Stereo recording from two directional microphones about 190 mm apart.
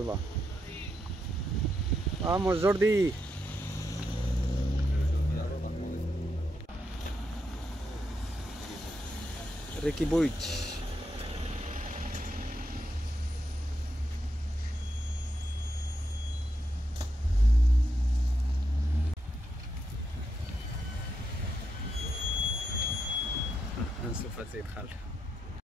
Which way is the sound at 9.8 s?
Centre (ahead or behind).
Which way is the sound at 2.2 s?
15° right (ahead or behind).